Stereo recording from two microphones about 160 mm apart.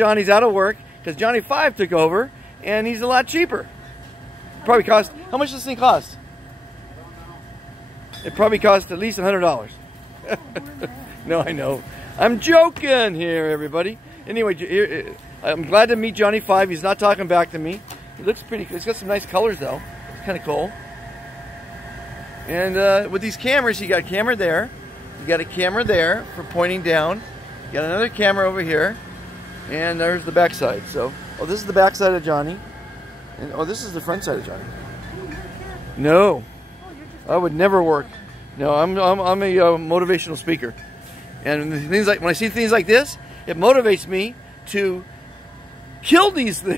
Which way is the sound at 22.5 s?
10° right (ahead or behind).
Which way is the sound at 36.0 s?
10° right (ahead or behind).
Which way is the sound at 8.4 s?
10° right (ahead or behind).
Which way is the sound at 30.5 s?
5° right (ahead or behind).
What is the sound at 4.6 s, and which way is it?
A man's voice, 10° right (ahead or behind).